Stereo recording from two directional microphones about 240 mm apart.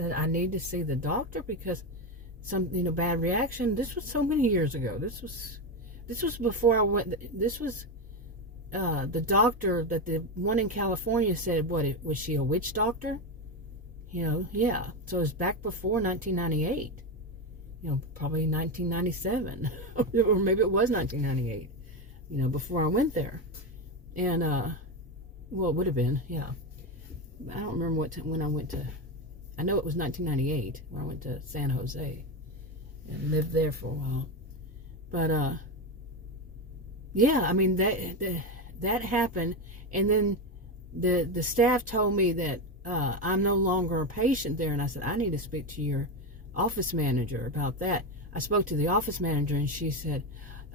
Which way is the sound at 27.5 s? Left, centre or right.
Right.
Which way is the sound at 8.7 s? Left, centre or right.
Right.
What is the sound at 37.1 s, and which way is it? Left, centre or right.
Speech, right.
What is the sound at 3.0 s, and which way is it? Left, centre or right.
Speech, right.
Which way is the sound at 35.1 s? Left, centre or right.
Right.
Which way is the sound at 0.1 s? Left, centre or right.
Right.